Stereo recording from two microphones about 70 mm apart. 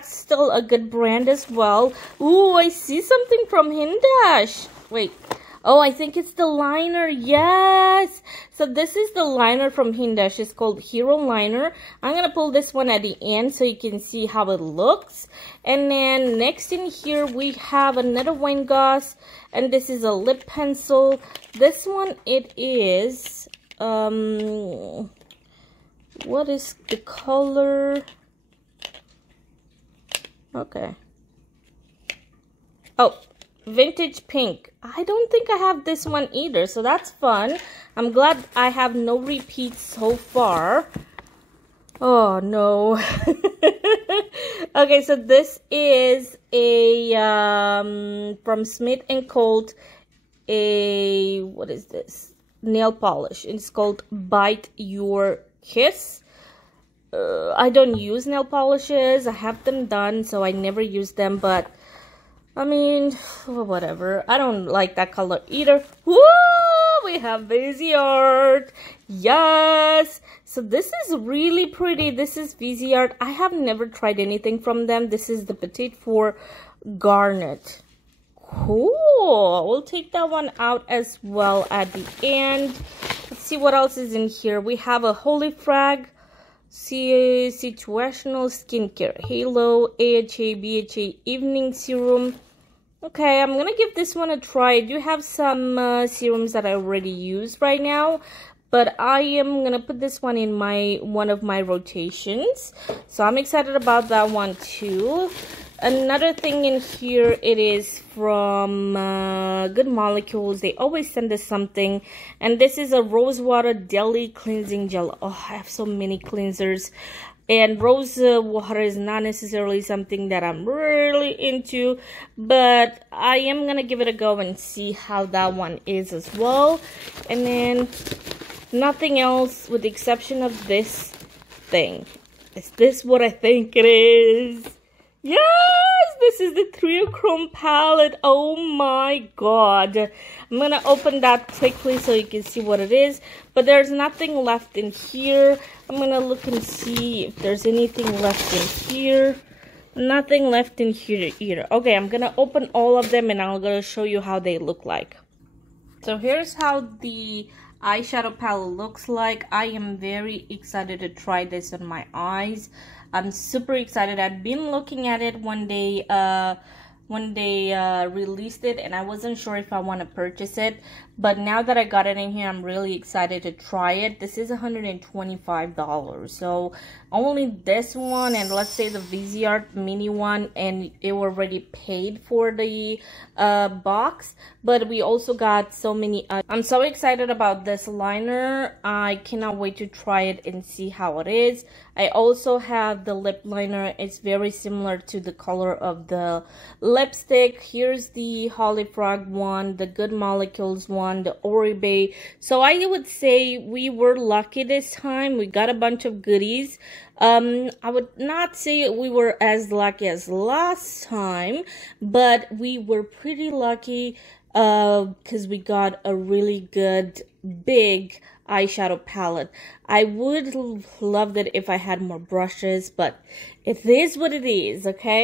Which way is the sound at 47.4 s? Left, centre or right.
Right.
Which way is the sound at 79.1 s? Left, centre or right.
Right.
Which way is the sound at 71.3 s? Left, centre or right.
Right.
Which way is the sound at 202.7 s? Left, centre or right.
Right.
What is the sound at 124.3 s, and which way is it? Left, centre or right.
Speech, right.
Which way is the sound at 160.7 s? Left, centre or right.
Right.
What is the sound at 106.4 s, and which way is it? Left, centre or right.
Speech, right.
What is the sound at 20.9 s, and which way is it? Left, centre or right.
Speech, right.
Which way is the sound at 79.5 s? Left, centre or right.
Right.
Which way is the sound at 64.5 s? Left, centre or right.
Right.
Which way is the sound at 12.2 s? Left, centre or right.
Right.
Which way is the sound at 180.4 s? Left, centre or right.
Right.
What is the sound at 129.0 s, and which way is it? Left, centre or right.
A woman's voice, centre.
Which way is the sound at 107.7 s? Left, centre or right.
Centre.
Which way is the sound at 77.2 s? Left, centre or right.
Right.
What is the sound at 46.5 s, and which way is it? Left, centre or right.
Speech, right.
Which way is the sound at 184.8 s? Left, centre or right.
Right.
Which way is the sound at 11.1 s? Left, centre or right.
Right.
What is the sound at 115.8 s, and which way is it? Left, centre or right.
A woman's voice, right.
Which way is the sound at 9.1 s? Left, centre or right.
Right.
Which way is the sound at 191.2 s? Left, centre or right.
Right.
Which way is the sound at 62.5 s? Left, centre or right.
Right.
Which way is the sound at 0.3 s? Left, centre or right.
Right.